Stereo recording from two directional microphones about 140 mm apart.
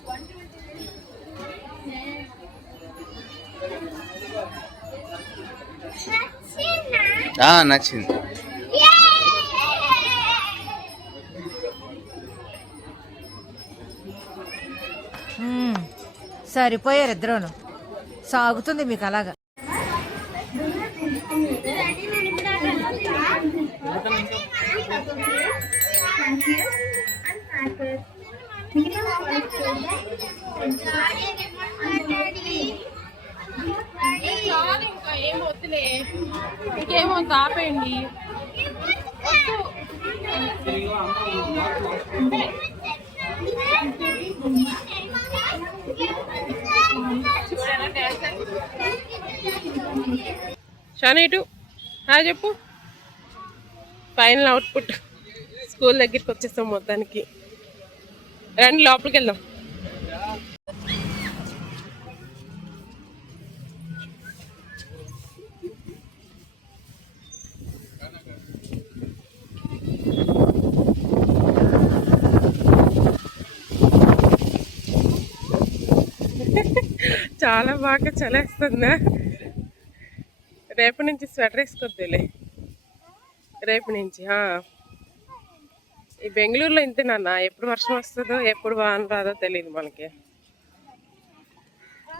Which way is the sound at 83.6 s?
20° left (ahead or behind).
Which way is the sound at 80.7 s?
10° left (ahead or behind).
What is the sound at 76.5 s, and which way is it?
Speech, 20° left (ahead or behind).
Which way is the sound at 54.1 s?
15° left (ahead or behind).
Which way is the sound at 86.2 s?
20° left (ahead or behind).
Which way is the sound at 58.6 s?
10° left (ahead or behind).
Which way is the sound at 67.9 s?
90° left.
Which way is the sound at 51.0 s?
10° left (ahead or behind).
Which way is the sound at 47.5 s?
Centre (ahead or behind).